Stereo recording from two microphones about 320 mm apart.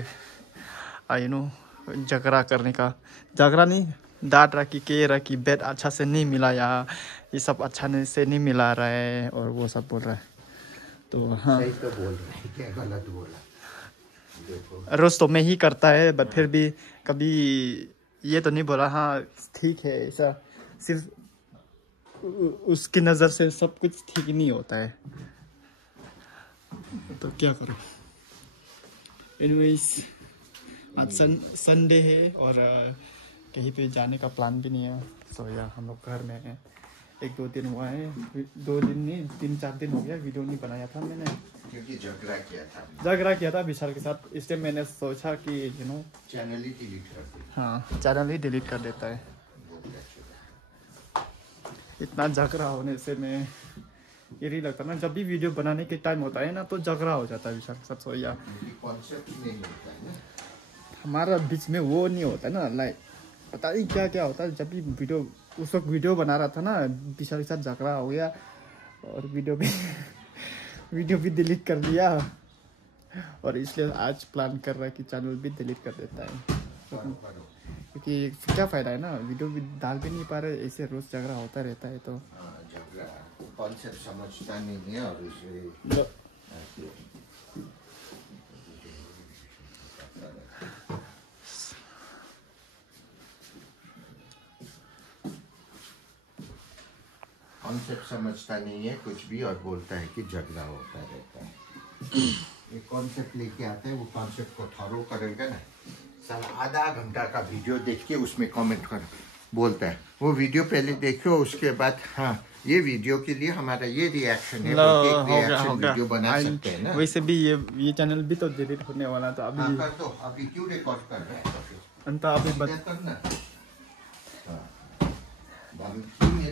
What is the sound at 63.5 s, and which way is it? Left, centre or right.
Speech, centre.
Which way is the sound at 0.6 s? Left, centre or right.
Centre.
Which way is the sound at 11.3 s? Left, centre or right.
Centre.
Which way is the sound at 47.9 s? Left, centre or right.
Centre.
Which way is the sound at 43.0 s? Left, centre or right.
Centre.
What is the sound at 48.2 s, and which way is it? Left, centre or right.
Speech, centre.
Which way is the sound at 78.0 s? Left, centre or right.
Centre.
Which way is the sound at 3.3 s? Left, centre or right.
Centre.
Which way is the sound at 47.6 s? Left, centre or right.
Right.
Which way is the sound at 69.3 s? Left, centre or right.
Centre.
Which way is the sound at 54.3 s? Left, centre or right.
Centre.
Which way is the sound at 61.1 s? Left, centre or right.
Centre.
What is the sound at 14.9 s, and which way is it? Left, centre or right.
Speech, centre.